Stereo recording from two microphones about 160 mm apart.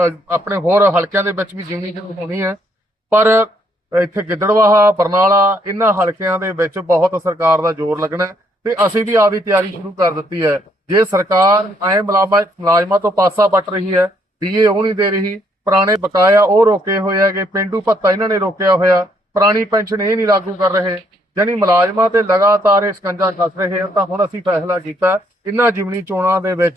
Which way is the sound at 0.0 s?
15° right (ahead or behind).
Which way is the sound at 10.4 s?
20° right (ahead or behind).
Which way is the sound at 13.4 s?
20° right (ahead or behind).